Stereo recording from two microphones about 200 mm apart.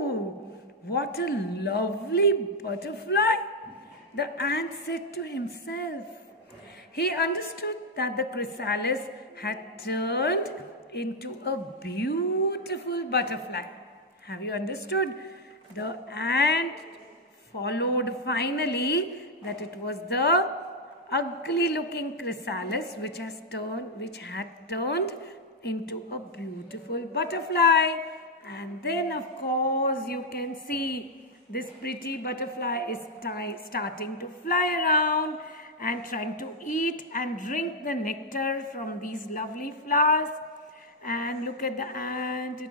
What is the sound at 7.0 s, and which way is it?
A man's voice, 55° left (ahead or behind).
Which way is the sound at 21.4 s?
55° left (ahead or behind).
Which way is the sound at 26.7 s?
55° left (ahead or behind).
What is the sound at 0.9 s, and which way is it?
A man's voice, 50° left (ahead or behind).